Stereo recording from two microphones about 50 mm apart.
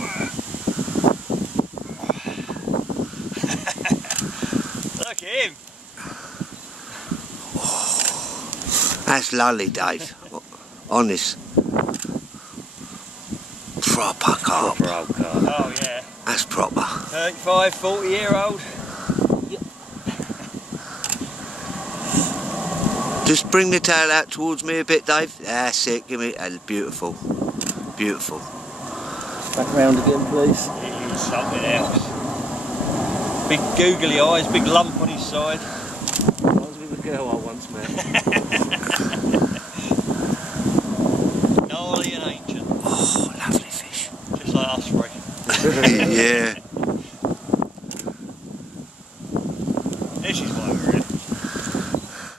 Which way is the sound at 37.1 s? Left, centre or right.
Right.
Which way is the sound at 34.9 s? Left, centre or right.
Centre.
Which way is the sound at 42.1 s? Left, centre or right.
Centre.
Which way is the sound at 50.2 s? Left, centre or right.
Centre.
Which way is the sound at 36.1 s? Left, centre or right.
Right.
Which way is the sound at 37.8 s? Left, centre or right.
Centre.